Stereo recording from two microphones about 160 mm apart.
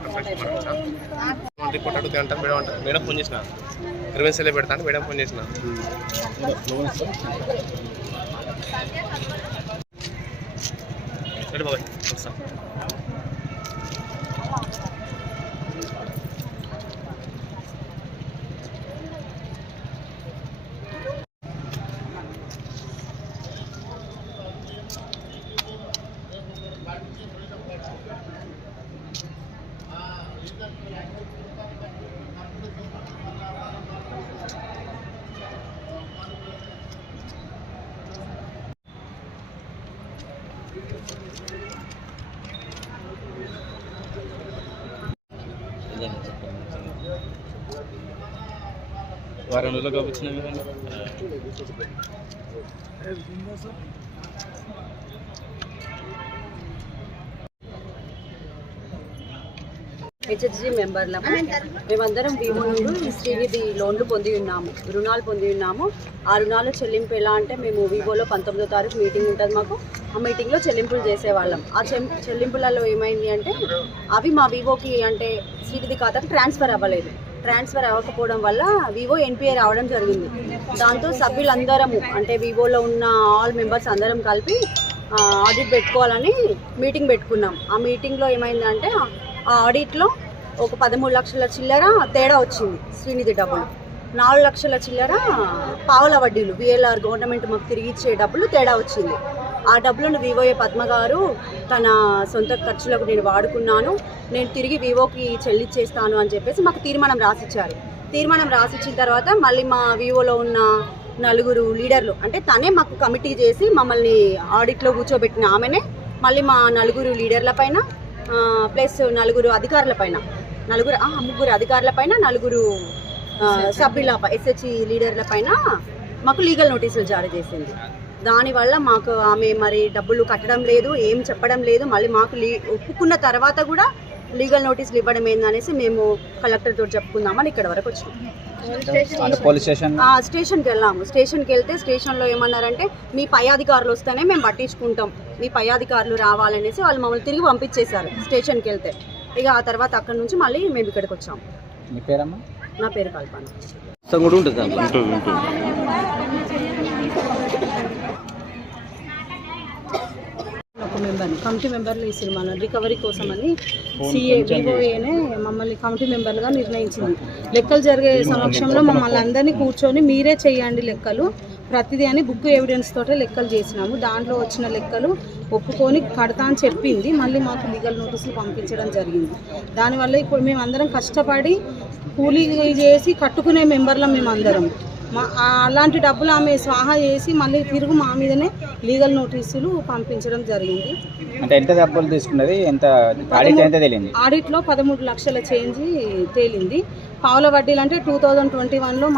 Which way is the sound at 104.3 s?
90° left.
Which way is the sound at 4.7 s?
25° left (ahead or behind).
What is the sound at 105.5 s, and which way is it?
A woman's voice, 30° left (ahead or behind).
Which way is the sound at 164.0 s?
30° left (ahead or behind).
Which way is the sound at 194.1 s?
35° left (ahead or behind).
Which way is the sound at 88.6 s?
30° left (ahead or behind).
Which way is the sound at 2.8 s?
45° left (ahead or behind).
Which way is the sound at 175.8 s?
35° left (ahead or behind).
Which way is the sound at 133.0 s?
30° left (ahead or behind).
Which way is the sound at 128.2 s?
30° left (ahead or behind).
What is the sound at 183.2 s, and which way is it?
A woman's voice, 30° left (ahead or behind).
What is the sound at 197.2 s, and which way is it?
A woman's voice, 30° left (ahead or behind).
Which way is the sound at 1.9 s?
35° left (ahead or behind).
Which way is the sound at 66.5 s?
35° left (ahead or behind).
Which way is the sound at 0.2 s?
25° left (ahead or behind).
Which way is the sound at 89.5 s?
30° left (ahead or behind).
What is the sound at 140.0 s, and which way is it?
A woman's voice, 25° left (ahead or behind).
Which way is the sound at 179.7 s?
30° left (ahead or behind).